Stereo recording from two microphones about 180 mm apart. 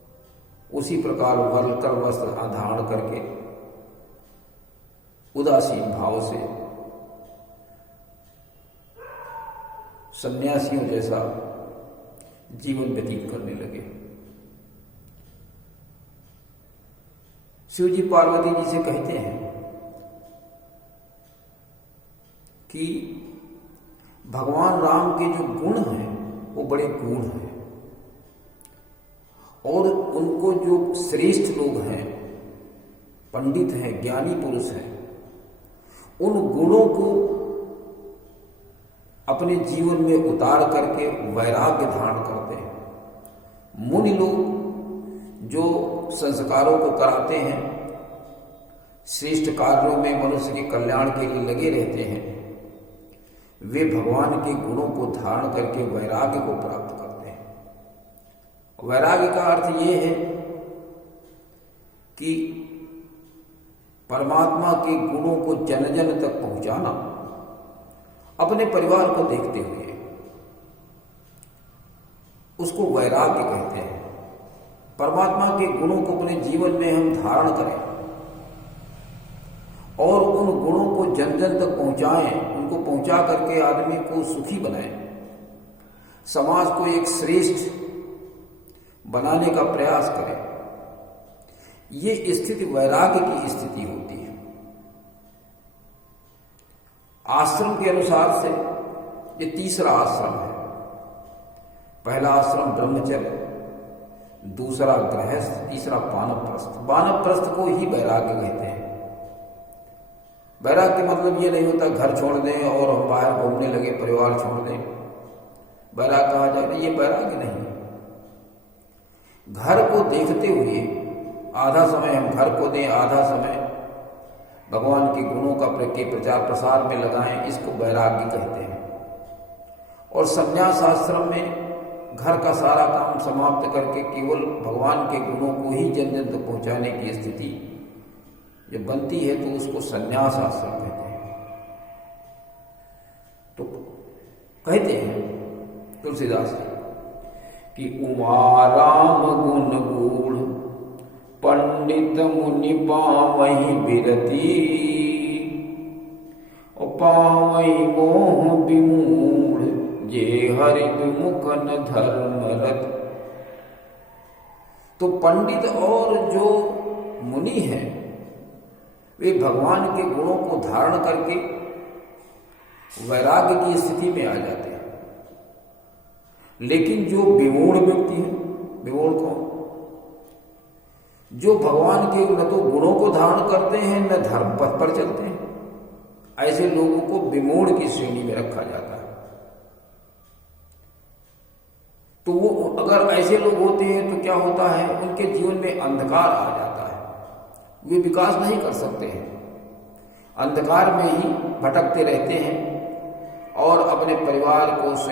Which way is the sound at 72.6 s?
15° left (ahead or behind).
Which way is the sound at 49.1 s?
15° left (ahead or behind).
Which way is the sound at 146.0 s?
15° left (ahead or behind).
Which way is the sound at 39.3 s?
15° left (ahead or behind).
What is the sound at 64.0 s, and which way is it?
A man's voice, 15° left (ahead or behind).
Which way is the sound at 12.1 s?
15° left (ahead or behind).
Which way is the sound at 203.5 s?
15° left (ahead or behind).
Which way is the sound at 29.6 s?
20° left (ahead or behind).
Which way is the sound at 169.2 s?
15° left (ahead or behind).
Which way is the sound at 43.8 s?
20° left (ahead or behind).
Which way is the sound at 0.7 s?
15° left (ahead or behind).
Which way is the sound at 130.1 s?
20° left (ahead or behind).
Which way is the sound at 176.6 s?
15° left (ahead or behind).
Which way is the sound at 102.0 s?
15° left (ahead or behind).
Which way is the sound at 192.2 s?
15° left (ahead or behind).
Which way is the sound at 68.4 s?
15° left (ahead or behind).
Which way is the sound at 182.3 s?
15° left (ahead or behind).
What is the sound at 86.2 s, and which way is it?
A man's voice, 15° left (ahead or behind).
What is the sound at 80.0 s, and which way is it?
A man's voice, 15° left (ahead or behind).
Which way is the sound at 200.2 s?
15° left (ahead or behind).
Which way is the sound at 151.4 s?
5° left (ahead or behind).